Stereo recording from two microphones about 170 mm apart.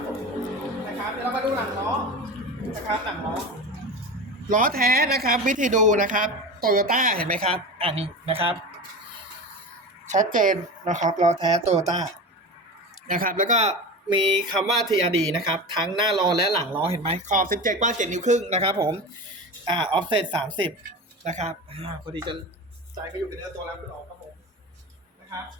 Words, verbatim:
นะครับเดี๋ยวเรามาดูหนังล้อนะครับหนังล้อล้อแท้นะครับวิธีดูนะครับโตโยต้าเห็นไหมครับอันนี้นะครับชัดเจนนะครับล้อแท้โตโยต้านะครับแล้วก็มีคำว่า ที อาร์ ดี นะครับทั้งหน้าล้อและหลังล้อเห็นไหมขอบสิบเจ็ดกว้างเจ็ดนิ้วครึ่งนะครับผมอ่าออฟเซ็ตสามสิบนะครับอ่าพอดีจะใจก็อยู่ในเนื้อตัวแล้วคุณออกครับผมนะครับ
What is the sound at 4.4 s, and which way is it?
Speech, 55° right (ahead or behind).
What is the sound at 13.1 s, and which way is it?
Speech, 55° right (ahead or behind).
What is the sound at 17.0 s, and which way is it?
Speech, 40° right (ahead or behind).